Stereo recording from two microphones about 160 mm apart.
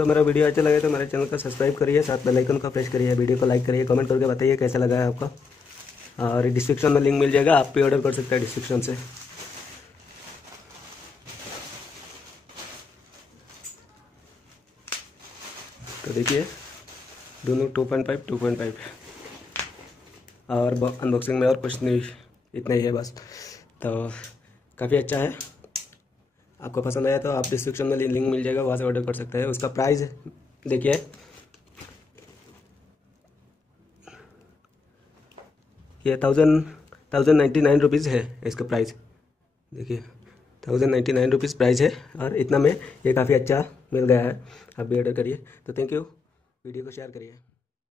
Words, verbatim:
तो मेरा वीडियो अच्छा लगे तो मेरे चैनल को सब्सक्राइब करिए, साथ बेल आइकन को प्रेस करिए, वीडियो को लाइक करिए, कमेंट करके बताइए कैसा लगा है आपका। और डिस्क्रिप्शन में लिंक मिल जाएगा, आप भी ऑर्डर कर सकते हैं डिस्क्रिप्शन से। तो देखिए दोनों two point five two point five और अनबॉक्सिंग में और कुछ नहीं, इतना ही है बस। तो काफ़ी अच्छा है, आपको पसंद आया तो आप डिस्क्रिप्शन में लिंक मिल जाएगा, वहाँ से ऑर्डर कर सकते हैं। उसका प्राइस देखिए ये thousand thousand ninety nine rupees है इसका प्राइस। देखिए thousand ninety nine rupees price है और इतना में ये काफ़ी अच्छा मिल गया है। आप भी ऑर्डर करिए। तो थैंक यू, वीडियो को शेयर करिए।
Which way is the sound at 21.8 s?
5° left (ahead or behind).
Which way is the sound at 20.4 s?
10° left (ahead or behind).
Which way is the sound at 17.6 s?
5° left (ahead or behind).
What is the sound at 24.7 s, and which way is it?
A man's voice, 10° left (ahead or behind).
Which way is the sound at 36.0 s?
10° left (ahead or behind).